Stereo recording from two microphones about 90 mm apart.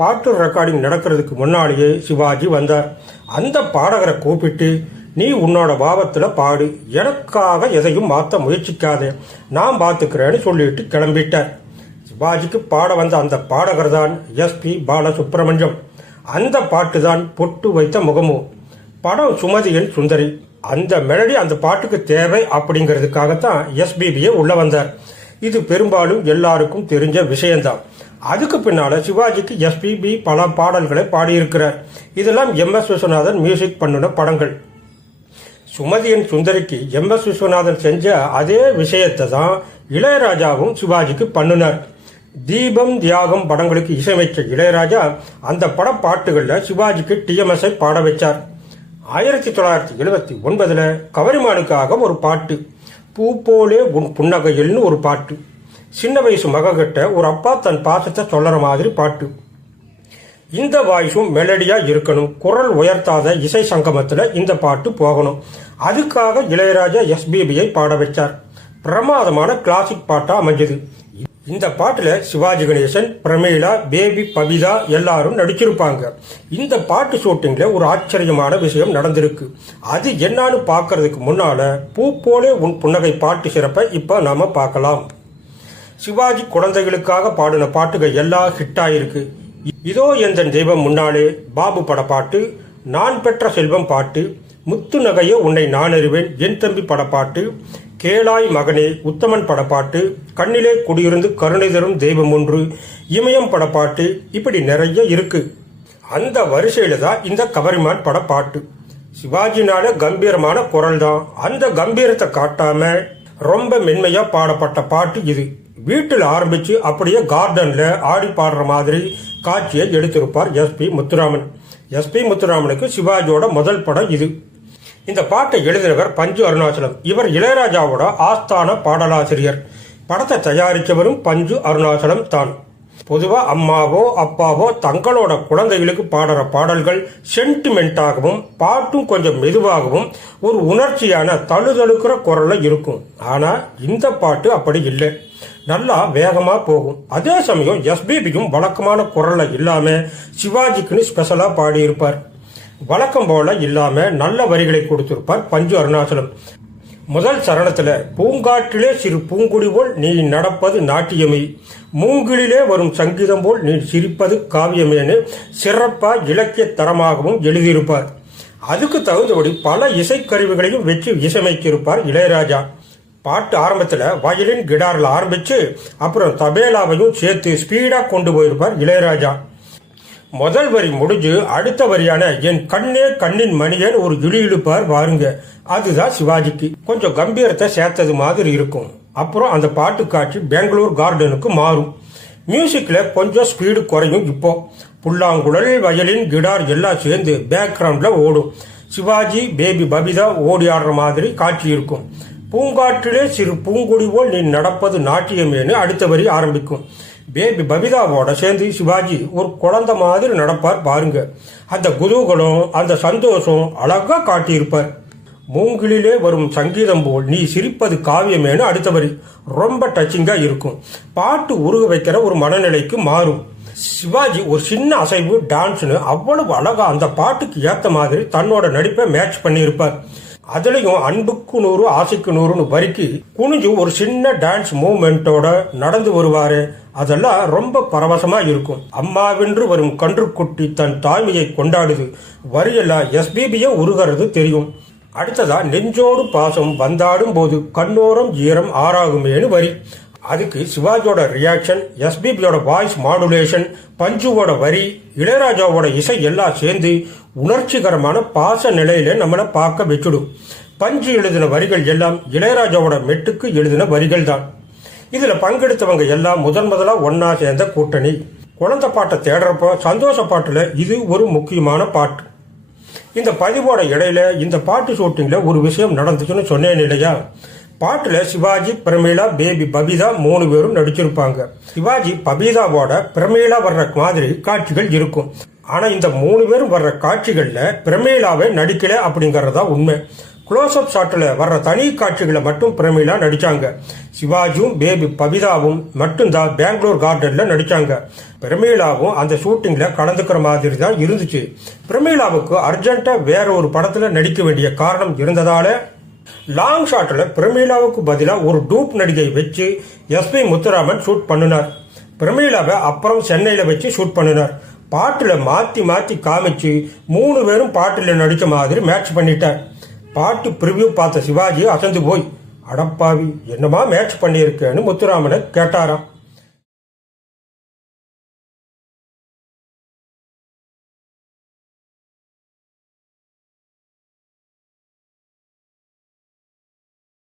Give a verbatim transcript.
பாட்டு ரெக்கார்டிங் நடக்கிறதுக்கு முன்னாடியே சிவாஜி வந்தார். அந்த பாடகரை கூப்பிட்டு, நீ உன்னோட பாவத்துல பாடு, எனக்காக எதையும் மாற்ற முயற்சிக்காதே, நான் பார்த்துக்கிறேன்னு சொல்லிட்டு கிளம்பிட்டார். சிவாஜிக்கு பாட வந்த அந்த பாடகர் தான் எஸ் பி பாலசுப்ரமணியம். அந்த பாட்டு தான் பொட்டு வைத்த முகமோ. படம் சுமதியின் சுந்தரி. அந்த மெலடி அந்த பாட்டுக்கு தேவை அப்படிங்கிறதுக்காகத்தான் எஸ்பிபியை உள்ள வந்தார். இது பெரும்பாலும் எல்லாருக்கும் தெரிஞ்ச விஷயம்தான். அதுக்கு பின்னால சிவாஜிக்கு எஸ்பிபி பல பாடல்களை பாடியிருக்கிறார். இதெல்லாம் எம் எஸ் விஸ்வநாதன் மியூசிக் பண்ணின படங்கள். சுமதியின் சுந்தரிக்கு எம் எஸ் விஸ்வநாதன் செஞ்ச அதே விஷயத்தை தான் இளையராஜாவும் சிவாஜிக்கு பண்ணினார். தீபம் தியாகம் படங்களுக்கு இசையமைச்ச இளையராஜா அந்த பட பாட்டுகள்ல சிவாஜிக்கு டிஎம்எஸ்ஐ பாட வச்சார். ஆயிரத்தி தொள்ளாயிரத்தி எழுபத்தி ஒன்பதுல கவரிமானுக்காக ஒரு பாட்டு, பூ போலே உன் புன்னகையில்னு ஒரு பாட்டு, சின்ன வயசு மகக்கிட்ட ஒரு அப்பா தன் பாசத்தை சொல்லுற மாதிரி பாட்டு. இந்த வாய்ஸும் மெலடியா இருக்கணும், குரல் உயர்த்தாத இசை சங்கமத்துல இந்த பாட்டு போகணும். அதுக்காக இளையராஜா எஸ்பிபியை பாட வச்சார். பிரமாதமான கிளாசிக் பாட்டா அமைஞ்சது. இந்த பாட்டுல சிவாஜி கணேசன், பிரமீளா, பேபி பபிதா எல்லாரும் நடிச்சிருப்பாங்க. இந்த பாட்டு ஷூட்டிங்ல ஒரு ஆச்சரியமான விஷயம் நடந்திருக்கு. அது என்னன்னு பாக்குறதுக்கு முன்னால பூ போலே உன் புன்னகை பாட்டு சிறப்பை இப்ப நாம பார்க்கலாம். சிவாஜி குழந்தைகளுக்காக பாடின பாட்டுகள் எல்லாம் ஹிட் ஆயிருக்கு. இதோ எந்த தெய்வம் முன்னாலே பாபு பட பாட்டு, நான் பெற்ற செல்வம் பாட்டு, முத்து நகையோ உன்னை நான் அறிவேன், என் தம்பி படப்பாட்டு, கேளாய் மகனே உத்தமன் படப்பாட்டு, கண்ணிலே குடியிருந்து கருணை தரும் தெய்வம் ஒன்று, இமயம் படப்பாட்டு, இப்படி நிறைய இருக்கு. அந்த வரிசையில தான் இந்த கவரிமான் படப்பாட்டு. சிவாஜினால கம்பீரமான குரல் தான். அந்த கம்பீரத்தை காட்டாம ரொம்ப மென்மையா பாடப்பட்ட பாட்டு இது. வீட்டில் ஆரம்பிச்சு அப்படியே கார்டன்ல ஆடி பாடுற மாதிரி காட்சியை எடுத்திருப்பார் S B Muthuraman. S B முத்துராமனுக்கு சிவாஜியோட முதல் படம் இது. இந்த பாட்டை எழுதினவர் பஞ்சு அருணாச்சலம். இவர் இளையராஜாவோட ஆஸ்தான பாடலாசிரியர். படத்தை தயாரித்தவரும் பஞ்சு அருணாச்சலம் தான். பொதுவா அம்மாவோ அப்பாவோ தங்களோட குழந்தைகளுக்கு பாடுற பாடல்கள் சென்டிமெண்டாகவும் பாட்டும் கொஞ்சம் மெதுவாகவும் ஒரு உணர்ச்சியான தழுதழுக்கிற குரல்ல இருக்கும். ஆனா இந்த பாட்டு அப்படி இல்லை, நல்லா வேகமா போகும். அதே சமயம் எஸ்பிபியும் வழக்கமான குரல்ல இல்லாம சிவாஜிக்குன்னு ஸ்பெஷலா பாடி இருப்பார். வழக்கம் போல இல்லாம நல்ல வரிகளை கொடுத்திருப்பார் பஞ்சு அருணாச்சலம். முதல் சரணத்துல பூங்காற்றிலே சிறு பூங்குடி போல் நீ நடப்பது நாட்டியமே, மூங்கிலே வரும் சங்கீதம் போல் நீ சிரிப்பது காவியமேனு சிறப்பா இலக்கிய தரமாகவும் எழுதியிருப்பார். அதுக்கு தகுந்தபடி பல இசைக்கருவிகளையும் வச்சு இசையமைச்சிருப்பார் இளையராஜா. பாட்டு ஆரம்பத்துல வயலின் கிடார்ல ஆரம்பிச்சு அப்புறம் தபேலாவையும் சேர்த்து ஸ்பீடா கொண்டு போயிருப்பார் இளையராஜா. முதல் வரி முடிஞ்சு அடுத்த வரியான என் கண்ணே கண்ணின் மணியன் ஒரு இழு இழுப்பார் பாருங்க, அதுதான் சிவாஜிக்கு கொஞ்சம் கம்பீரத்தை சேர்த்தது மாதிரி இருக்கும். அப்புறம் அந்த பாட்டு காட்சி பெங்களூர் கார்டனுக்கு மாறும். மியூசிக்ல கொஞ்சம் ஸ்பீடு குறையும். இப்போ புல்லாங்குழல், வயலின், கிடார் எல்லாம் சேர்ந்து பேக்ரவுண்ட்ல ஓடும். சிவாஜி பேபி பபிதா ஓடி ஆடுற மாதிரி காட்சி இருக்கும். பூங்காற்றிலே சிறு பூங்குடி போல் நீ நடப்பது நாட்டியமேனு அடுத்த வரி ஆரம்பிக்கும். பேபி பபிதாவோட சேர்ந்து சிவாஜி ஒரு குழந்தை மாதிரி நடப்பார் பாருங்க. அந்த குதூகலம், அந்த சந்தோஷம் அழகா காட்டியிருப்பார். மூங்கிலே வரும் சங்கீதம் போல் நீ சிரிப்பது காவியமேனு அடுத்த வரி ரொம்ப டச்சிங்கா இருக்கும். பாட்டு உருக வைக்கிற ஒரு மனநிலைக்கு மாறும். சிவாஜி ஒரு சின்ன அசைவு, டான்ஸ்னு அவ்வளவு அழகா அந்த பாட்டுக்கு ஏத்த மாதிரி தன்னோட நடிப்பை மேட்ச் பண்ணி இருப்பார். அதுலயும் அன்புக்கு நூறு ஆசைக்கு நூறுன்னு வரிக்கு குனிஞ்சு ஒரு சின்ன டான்ஸ் மூவ்மெண்டோட நடந்து வருவாரு. அதெல்லாம் ரொம்ப பரவசமா இருக்கும். அம்மாவென்று வரும் கன்றுக்குட்டி தன் தாய்மையை கொண்டாடுது வரியெல்லாம் எஸ்பிபியை உருகிறது தெரியும். அடுத்ததா நெஞ்சோடு பாசம் வந்தாடும் போது கண்ணோரம் ஈரம் ஆறாகுமேனு வரி. அதுக்கு சிவாஜியோட ரியாக்ஷன், எஸ்பிபியோட வாய்ஸ் மாடுலேஷன், பஞ்சுவோட வரி, இளையராஜாவோட இசை எல்லாம் சேர்ந்து உணர்ச்சிகரமான பாச நிலையில நம்மளை பார்க்க வச்சுடும். பஞ்சு எழுதின வரிகள் எல்லாம் இளையராஜாவோட மெட்டுக்கு எழுதின வரிகள் தான். இதுல பங்கெடுத்தவங்க எல்லாம் முதன் முதலா ஒன்னா சேர்ந்த கூட்டணி. குழந்தை பாட்டை தேடுறப்போ சந்தோஷ பாட்டுல இது ஒரு முக்கியமான பாட்டு. இந்த பதிவோட இடையில இந்த பாட்டு ஷூட்டிங்ல ஒரு விஷயம் நடந்துச்சுன்னு சொன்னேன் இல்லையா? பாட்டுல சிவாஜி, பிரமீளா, பேபி பபிதா மூணு பேரும் நடிச்சிருப்பாங்க. சிவாஜி பபிதாவோட பிரமீளா வர்ற மாதிரி காட்சிகள் இருக்கும். ஆனா இந்த மூணு பேரும் வர்ற காட்சிகள்ல பிரமீளாவே நடிக்கல அப்படிங்கறதா உண்மை. க்ளோஸ் அப் ஷாட்ல வர்ற தனி காட்சிகளை மட்டும் பிரமீளா நடிச்சாங்க. சிவாஜியும் பேபி பபிதாவும் மட்டும்தான் பெங்களூர் கார்டன்ல நடிச்சாங்க. பிரமீளாவும் அந்த ஷூட்டிங்ல கலந்துக்கிற மாதிரி தான் இருந்துச்சு. பிரமீளாவுக்கு அர்ஜென்ட்டா வேற ஒரு படத்துல நடிக்க வேண்டிய காரணம் இருந்ததால லாங் ஷாட்ல பிரமீளாவுக்கு பதிலா ஒரு டூப் நடிகை வச்சு எஸ் பி முத்துராமன் ஷூட் பண்ணினார். பிரமீளாவை அப்புறம் சென்னையில வச்சு ஷூட் பண்ணினார். பாட்டுல மாத்தி மாத்தி காமிச்சு மூணு பேரும் பாட்டுல நடிச்ச மாதிரி மேட்ச் பண்ணிட்டார். பாட்டு ப்ரிவியூ பார்த்த சிவாஜி அசந்து போய், அடப்பாவி என்னமா மேட்ச் பண்ணியிருக்கேன்னு முத்துராமனை கேட்டாராம்.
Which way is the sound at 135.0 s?
20° left (ahead or behind).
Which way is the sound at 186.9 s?
15° left (ahead or behind).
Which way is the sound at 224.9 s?
25° left (ahead or behind).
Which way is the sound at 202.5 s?
25° left (ahead or behind).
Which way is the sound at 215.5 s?
15° left (ahead or behind).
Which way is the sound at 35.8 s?
20° left (ahead or behind).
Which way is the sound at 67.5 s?
20° left (ahead or behind).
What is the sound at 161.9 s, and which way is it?
Speech, 10° left (ahead or behind).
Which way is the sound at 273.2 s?
20° left (ahead or behind).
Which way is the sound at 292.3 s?
25° left (ahead or behind).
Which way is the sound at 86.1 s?
20° left (ahead or behind).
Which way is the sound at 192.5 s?
20° left (ahead or behind).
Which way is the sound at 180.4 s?
20° left (ahead or behind).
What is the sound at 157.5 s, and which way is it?
A man's voice, 25° left (ahead or behind).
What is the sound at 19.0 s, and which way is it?
Speech, 15° left (ahead or behind).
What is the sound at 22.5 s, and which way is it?
A man's voice, 20° left (ahead or behind).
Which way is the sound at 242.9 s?
30° left (ahead or behind).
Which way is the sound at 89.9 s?
15° left (ahead or behind).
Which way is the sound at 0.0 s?
15° left (ahead or behind).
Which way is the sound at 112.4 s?
25° left (ahead or behind).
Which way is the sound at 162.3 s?
25° left (ahead or behind).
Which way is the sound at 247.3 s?
25° left (ahead or behind).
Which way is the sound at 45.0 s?
20° left (ahead or behind).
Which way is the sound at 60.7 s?
20° left (ahead or behind).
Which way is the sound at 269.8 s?
25° left (ahead or behind).